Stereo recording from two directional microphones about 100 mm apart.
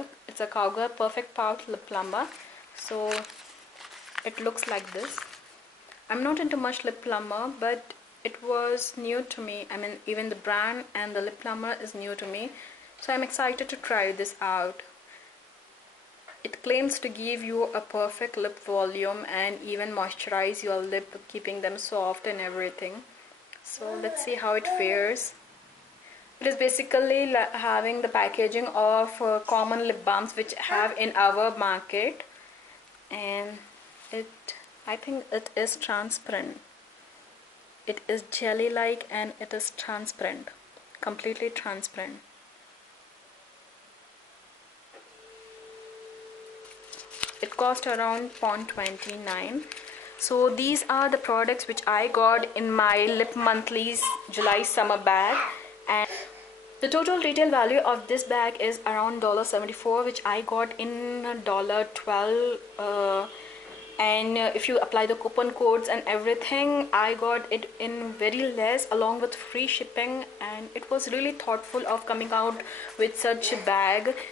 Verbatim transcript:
It's a Cowgirl Perfect Pout Lip Plumber. So it looks like this. I'm not into much lip plumber, but it was new to me. I mean, even the brand and the lip plumber is new to me. So I'm excited to try this out. It claims to give you a perfect lip volume and even moisturize your lip, keeping them soft and everything. So let's see how it fares. It is basically having the packaging of uh, common lip balms which have in our market, and it I think it is transparent. It is jelly like and it is transparent, completely transparent. It cost around one pound twenty-nine. So these are the products which I got in my Lip Monthly's July summer bag, and the total retail value of this bag is around one dollar seventy-four, which I got in one dollar twelve, uh, and if you apply the coupon codes and everything, I got it in very less along with free shipping, and it was really thoughtful of coming out with such a bag.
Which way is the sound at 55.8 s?
20° left (ahead or behind).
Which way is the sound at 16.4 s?
25° left (ahead or behind).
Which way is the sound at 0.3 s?
15° left (ahead or behind).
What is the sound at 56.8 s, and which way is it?
A woman's voice, 10° left (ahead or behind).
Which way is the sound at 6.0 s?
20° left (ahead or behind).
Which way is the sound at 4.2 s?
15° left (ahead or behind).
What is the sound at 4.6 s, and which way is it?
Speech, centre (ahead or behind).